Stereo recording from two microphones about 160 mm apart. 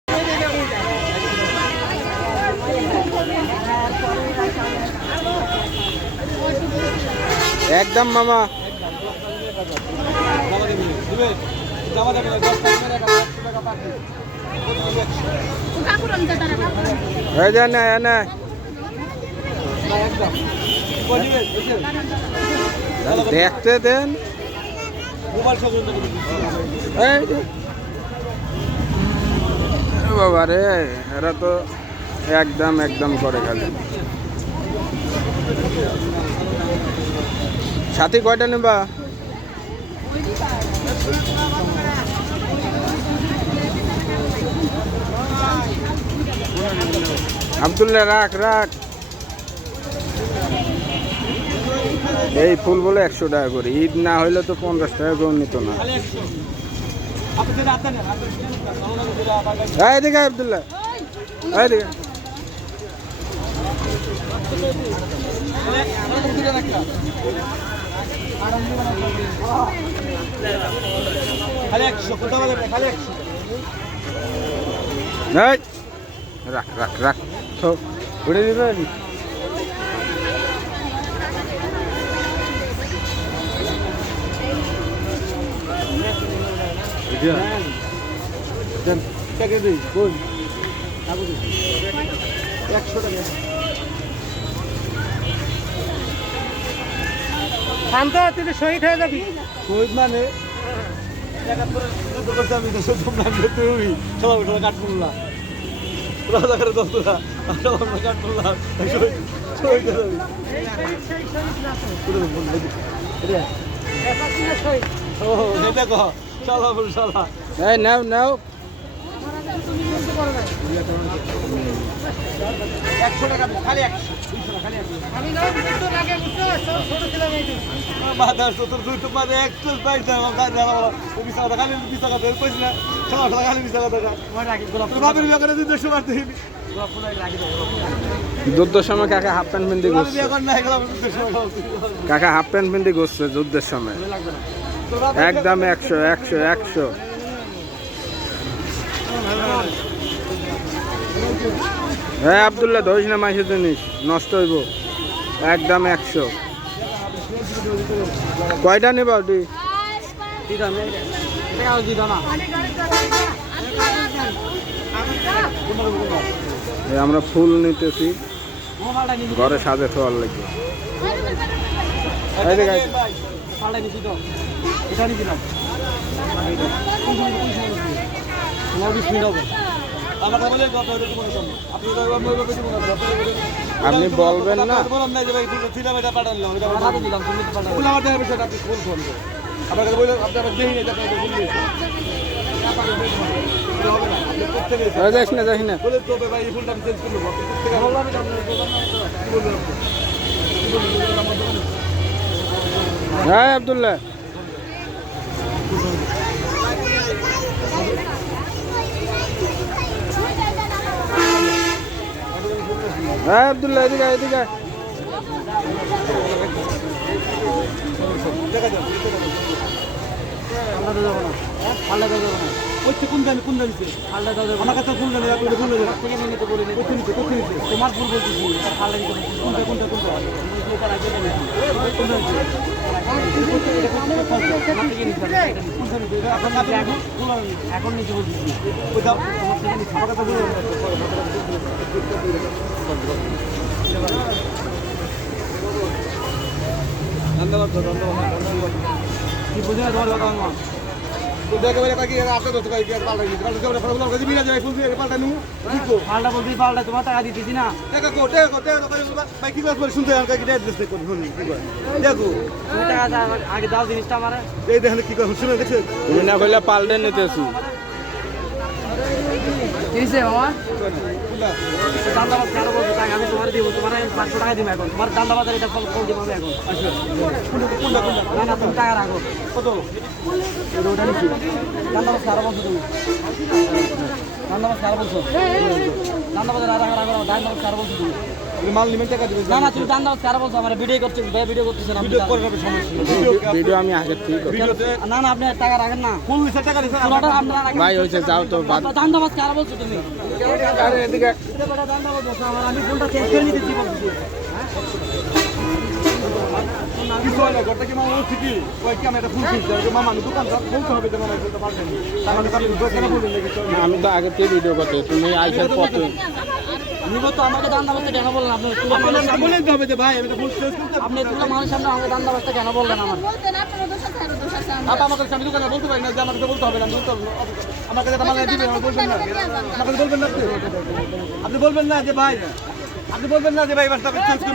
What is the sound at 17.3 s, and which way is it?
Speech, 20° right (ahead or behind).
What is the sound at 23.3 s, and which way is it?
Speech, 20° right (ahead or behind).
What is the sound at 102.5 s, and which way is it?
Speech, 30° right (ahead or behind).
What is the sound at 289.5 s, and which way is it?
Speech, 40° right (ahead or behind).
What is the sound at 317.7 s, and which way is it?
Speech, 35° right (ahead or behind).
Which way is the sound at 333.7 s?
15° right (ahead or behind).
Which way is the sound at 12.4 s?
30° right (ahead or behind).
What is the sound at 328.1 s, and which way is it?
Speech, 25° right (ahead or behind).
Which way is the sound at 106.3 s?
30° right (ahead or behind).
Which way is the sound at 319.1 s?
60° right (ahead or behind).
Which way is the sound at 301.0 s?
Centre (ahead or behind).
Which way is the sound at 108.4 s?
30° right (ahead or behind).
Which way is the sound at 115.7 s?
35° right (ahead or behind).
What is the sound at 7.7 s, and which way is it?
Speech, 25° right (ahead or behind).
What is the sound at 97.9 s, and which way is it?
Speech, centre (ahead or behind).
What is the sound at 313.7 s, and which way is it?
Speech, 40° right (ahead or behind).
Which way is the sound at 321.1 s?
30° right (ahead or behind).